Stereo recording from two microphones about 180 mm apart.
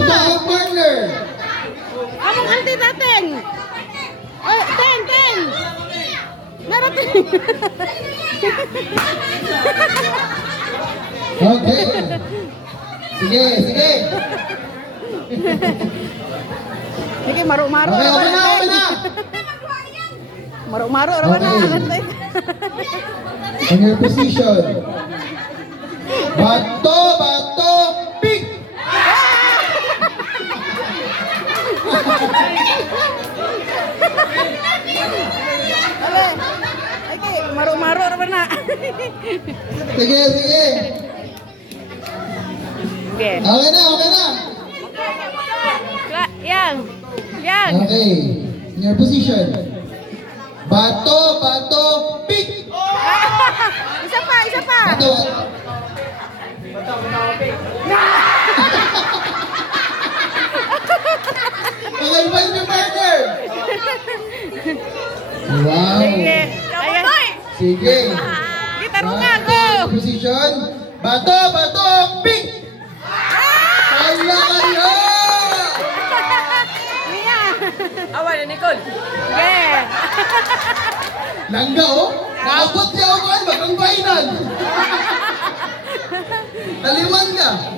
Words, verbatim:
Top burner. Anong ulti natin? Oh, ten, ten. Narating. Okay. Sige, sige. Sige, maruk-maruk. Okay, okay na, okay na. Maruk-maruk, rawan na. On your position. Bato, bato, pick! Okay, maruk-maruk, rawan na. Sige, sige. Okay. Okay na, okay na. Yang, yang. Okay, in your position. Bato, bato, pick! Isa pa, isa pa. Bato. Bato, bato, pick. Okay, ba yung partner? Wow. Sige. Ayan. Sige. Kita rungan, go. Position. Bato, bato, pick! Kaya kayo! Awan na, Nicole. Yeah. Langga, oh. Nakabot niya ako, magang bainan. Taliman ka.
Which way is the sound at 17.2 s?
20° left (ahead or behind).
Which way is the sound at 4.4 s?
25° left (ahead or behind).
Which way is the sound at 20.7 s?
20° left (ahead or behind).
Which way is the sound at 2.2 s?
25° left (ahead or behind).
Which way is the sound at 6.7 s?
25° left (ahead or behind).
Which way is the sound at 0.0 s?
25° left (ahead or behind).